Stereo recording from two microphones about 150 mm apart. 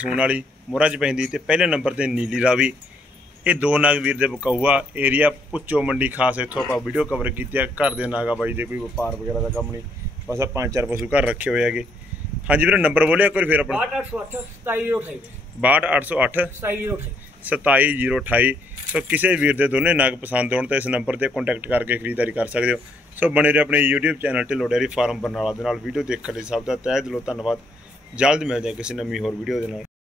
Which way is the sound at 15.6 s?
10° right (ahead or behind).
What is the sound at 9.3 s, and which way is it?
Speech, 5° left (ahead or behind).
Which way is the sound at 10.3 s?
20° right (ahead or behind).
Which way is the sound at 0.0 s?
10° right (ahead or behind).